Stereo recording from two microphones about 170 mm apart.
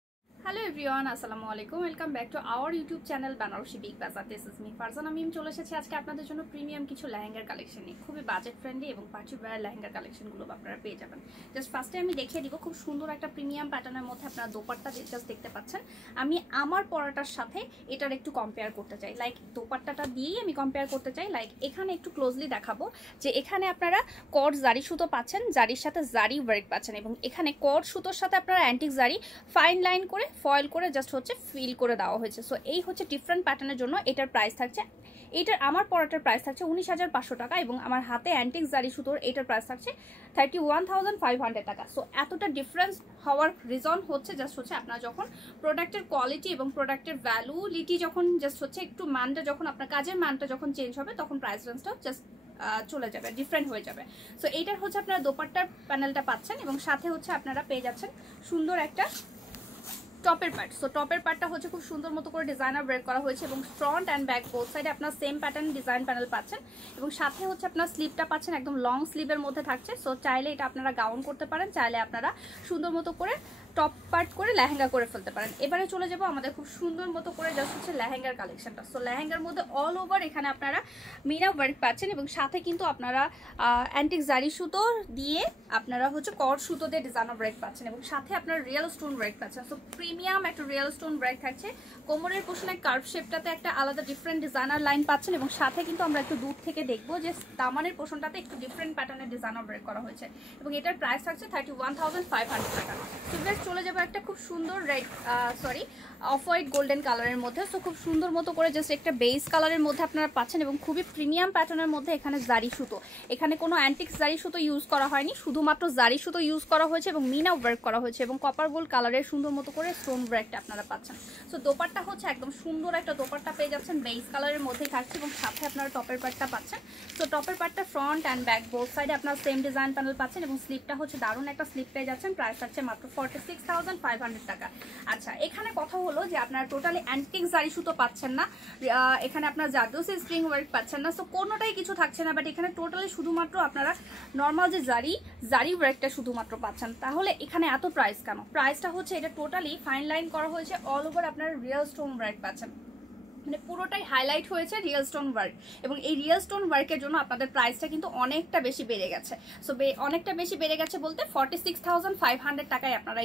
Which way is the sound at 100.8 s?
Centre (ahead or behind).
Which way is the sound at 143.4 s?
15° right (ahead or behind).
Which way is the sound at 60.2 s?
Centre (ahead or behind).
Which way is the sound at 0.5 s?
Centre (ahead or behind).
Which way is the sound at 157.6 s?
Centre (ahead or behind).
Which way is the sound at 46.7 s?
Centre (ahead or behind).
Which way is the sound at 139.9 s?
Centre (ahead or behind).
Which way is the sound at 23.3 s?
5° right (ahead or behind).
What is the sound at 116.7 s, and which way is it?
A woman's voice, 10° left (ahead or behind).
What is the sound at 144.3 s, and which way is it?
A woman's voice, centre (ahead or behind).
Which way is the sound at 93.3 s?
Centre (ahead or behind).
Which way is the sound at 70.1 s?
5° right (ahead or behind).